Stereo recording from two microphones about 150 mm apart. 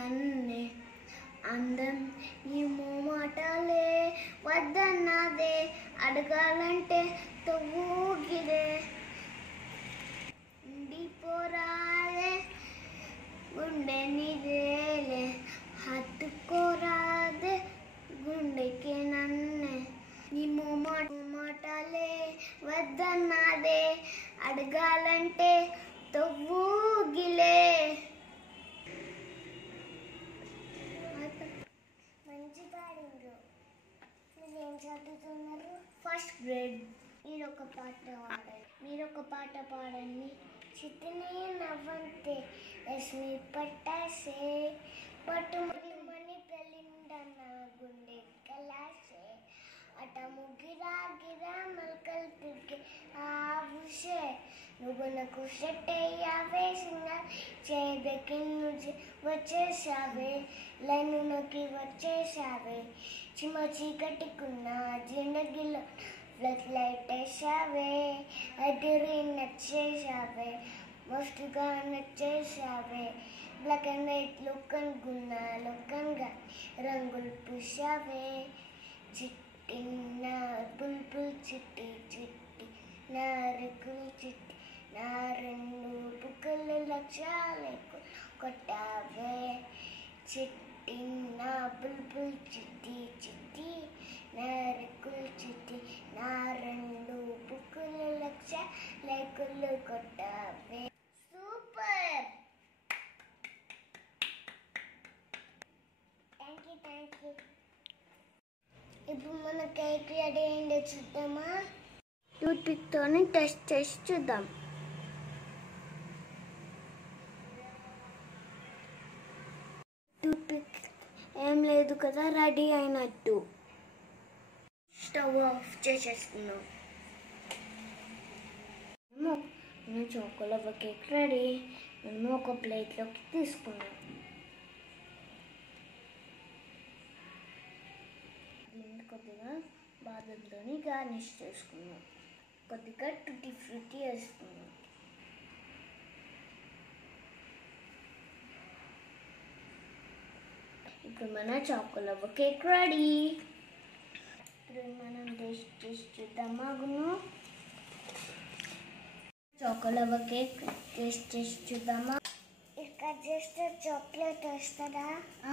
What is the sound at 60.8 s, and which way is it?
Child singing, 35° right (ahead or behind).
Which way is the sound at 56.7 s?
30° right (ahead or behind).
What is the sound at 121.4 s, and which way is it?
A woman's voice, 20° left (ahead or behind).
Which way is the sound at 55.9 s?
30° right (ahead or behind).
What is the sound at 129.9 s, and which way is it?
Speech, 25° right (ahead or behind).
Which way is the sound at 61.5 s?
35° right (ahead or behind).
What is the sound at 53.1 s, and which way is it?
Child singing, 30° right (ahead or behind).